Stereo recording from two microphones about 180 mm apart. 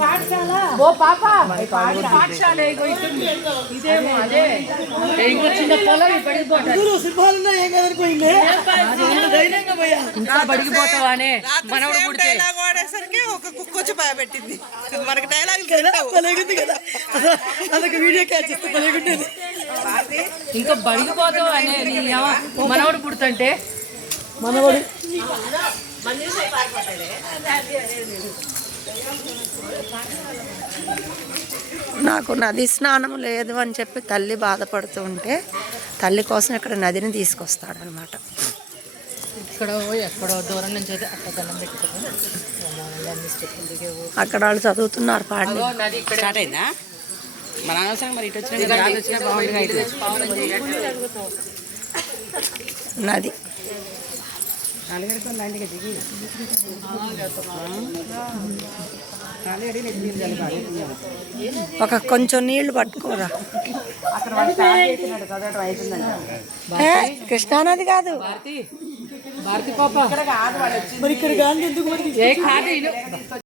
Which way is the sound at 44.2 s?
Centre (ahead or behind).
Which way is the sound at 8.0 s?
40° right (ahead or behind).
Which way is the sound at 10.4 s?
20° right (ahead or behind).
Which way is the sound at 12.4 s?
45° left (ahead or behind).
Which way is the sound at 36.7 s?
Centre (ahead or behind).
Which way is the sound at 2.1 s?
50° right (ahead or behind).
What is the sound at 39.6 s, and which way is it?
Speech, 25° left (ahead or behind).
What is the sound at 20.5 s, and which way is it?
A woman's voice, 15° right (ahead or behind).